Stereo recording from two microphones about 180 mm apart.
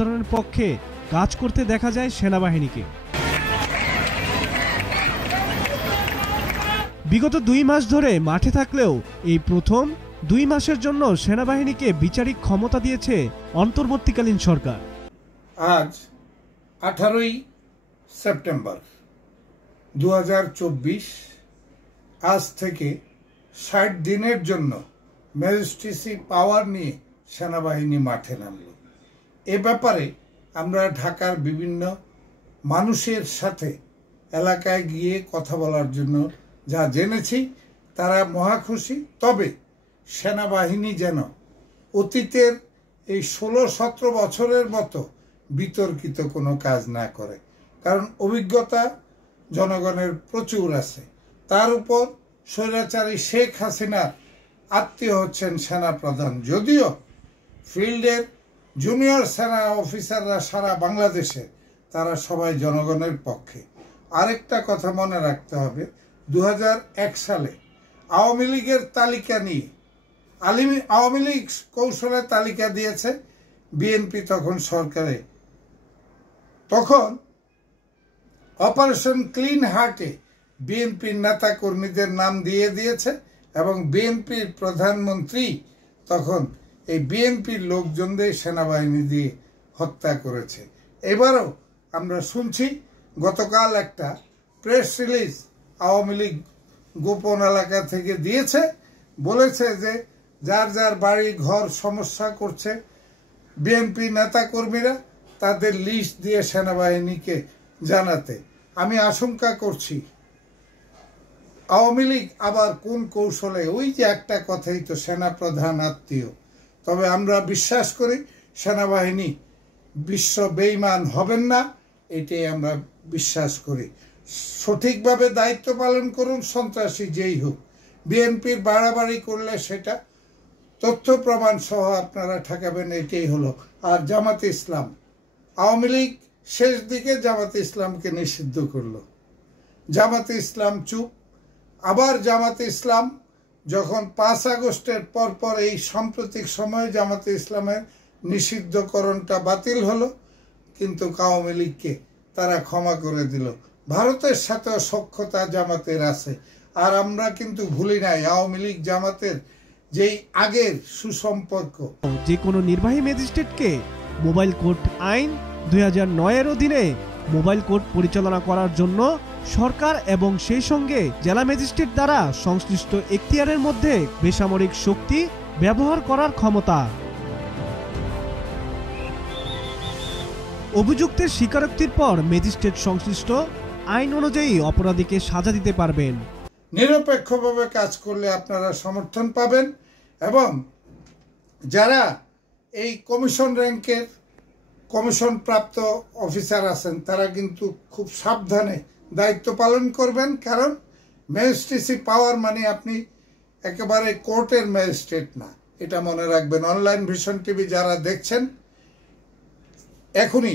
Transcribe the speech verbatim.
পক্ষে কাজ করতে দেখা যায় সেনাবাহিনীকে। বিগত দুই মাস ধরে মাঠে থাকলেও এই প্রথম দুই মাসের জন্য সেনাবাহিনীকে বিচারিক ক্ষমতা দিয়েছে অন্তর্বর্তীকালীন সরকার। আজ আঠারোই সেপ্টেম্বর দু হাজার চব্বিশ, আজ থেকে ষাট দিনের জন্য ম্যাজিস্ট্রেসি পাওয়ার নিয়ে সেনাবাহিনী মাঠে নামল। এ ব্যাপারে আমরা ঢাকার বিভিন্ন মানুষের সাথে এলাকায় গিয়ে কথা বলার জন্য যা জেনেছি তারা মহাখুশি। তবে সেনাবাহিনী যেন অতীতের এই ষোলো সতেরো বছরের মতো বিতর্কিত কোনো কাজ না করে, কারণ অভিজ্ঞতা জনগণের প্রচুর আছে। তার উপর স্বৈরাচারী শেখ হাসিনার আত্মীয় হচ্ছেন সেনাপ্রধান। যদিও ফিল্ডের জুনিয়র সেনা অফিসাররা সারা বাংলাদেশে তারা সবাই জনগণের পক্ষে। আরেকটা কথা মনে রাখতে হবে, দু হাজার এক সালে আওয়ামী লীগের তালিকা নিয়ে আলিমি আওয়ামী লীগ কৌশলে তালিকা দিয়েছে, বিএনপি তখন সরকারে। তখন অপারেশন ক্লিন হার্টে বিএনপির নেতা কর্মীদের নাম দিয়ে দিয়েছে এবং বিএনপির প্রধানমন্ত্রী তখন এই বিএনপির লোকজনদের সেনাবাহিনী দিয়ে হত্যা করেছে। এবারও আমরা শুনছি, গতকাল একটা প্রেস রিলিজ আওয়ামী লীগ গোপন এলাকা থেকে দিয়েছে, বলেছে যে যার যার বাড়ি ঘর সমস্যা করছে বিএনপি নেতা কর্মীরা তাদের লিস্ট দিয়ে সেনাবাহিনীকে জানাতে। আমি আশঙ্কা করছি আওয়ামী লীগ আবার কোন কৌশলে, ওই যে একটা কথাই তো সেনাপ্রধান আত্মীয়। তবে আমরা বিশ্বাস করি সেনাবাহিনী বিশ্ব বেঈমান হবেন না, এটাই আমরা বিশ্বাস করি। সঠিকভাবে দায়িত্ব পালন করুন, সন্ত্রাসী যেই হোক। বিএনপির বাড়াবাড়ি করলে সেটা তথ্য প্রমাণ সহ আপনারা ঠেকাবেন, এটাই হলো। আর জামাতে ইসলাম, আওয়ামী লীগ শেষ দিকে জামাতে ইসলামকে নিষিদ্ধ করল, জামাতে ইসলাম চুপ। আবার জামাতে ইসলাম যখন পাঁচ আগস্টের পরপর এই সাম্প্রতিক সময়ে জামাতে ইসলামের নিষিদ্ধকরণটা বাতিল হলো, কিন্তু আওয়ামী লীগকে তারা ক্ষমা করে দিল। ভারতের সাথেও সখ্যতা জামাতের আছে। আর আমরা কিন্তু ভুলি নাই আওয়ামী লীগ জামাতের যেই আগের সুসম্পর্ক। যে কোনো নির্বাহী ম্যাজিস্ট্রেটকে মোবাইল কোর্ট আইন দুই হাজার নয়ের অধীনে মোবাইল কোর্ট পরিচালনা করার জন্য সরকার এবং সেই সঙ্গে জেলা ম্যাজিস্ট্রেট দ্বারা সংশ্লিষ্ট এখতিয়ারের মধ্যে বেসামরিক শক্তি ব্যবহার করার ক্ষমতা। অভিযুক্তের স্বীকারোক্তির পর ম্যাজিস্ট্রেট সংশ্লিষ্ট আইন অনুযায়ী অপরাধীকে সাজা দিতে পারবেন। নিরপেক্ষভাবে কাজ করলে আপনারা সমর্থন পাবেন এবং যারা এই কমিশন র্যাঙ্কের কমিশন প্রাপ্ত অফিসার আছেন তারা কিন্তু খুব সাবধানে দায়িত্ব পালন করবেন, কারণ ম্যাজিস্ট্রেসি পাওয়ার মানে আপনি একেবারে কোর্টের ম্যাজিস্ট্রেট না, এটা মনে রাখবেন। অনলাইন ভিশন টিভি যারা দেখছেন এখনই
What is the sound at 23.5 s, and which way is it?
Speech, 40° left (ahead or behind).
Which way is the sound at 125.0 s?
35° left (ahead or behind).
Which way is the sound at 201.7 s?
40° left (ahead or behind).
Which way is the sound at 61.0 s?
35° left (ahead or behind).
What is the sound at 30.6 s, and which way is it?
Speech, 35° left (ahead or behind).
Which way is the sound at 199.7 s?
40° left (ahead or behind).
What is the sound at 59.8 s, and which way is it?
Speech, 35° left (ahead or behind).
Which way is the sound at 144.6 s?
40° left (ahead or behind).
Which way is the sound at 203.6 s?
40° left (ahead or behind).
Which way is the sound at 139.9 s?
35° left (ahead or behind).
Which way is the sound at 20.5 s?
40° left (ahead or behind).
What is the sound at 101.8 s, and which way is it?
Speech, 25° left (ahead or behind).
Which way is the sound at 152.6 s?
45° left (ahead or behind).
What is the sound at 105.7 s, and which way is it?
Speech, 10° left (ahead or behind).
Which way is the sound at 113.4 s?
20° left (ahead or behind).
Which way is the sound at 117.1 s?
40° left (ahead or behind).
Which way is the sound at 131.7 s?
30° left (ahead or behind).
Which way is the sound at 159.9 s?
40° left (ahead or behind).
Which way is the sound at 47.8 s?
35° left (ahead or behind).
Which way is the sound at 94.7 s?
15° left (ahead or behind).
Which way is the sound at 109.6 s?
40° left (ahead or behind).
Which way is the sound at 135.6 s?
40° left (ahead or behind).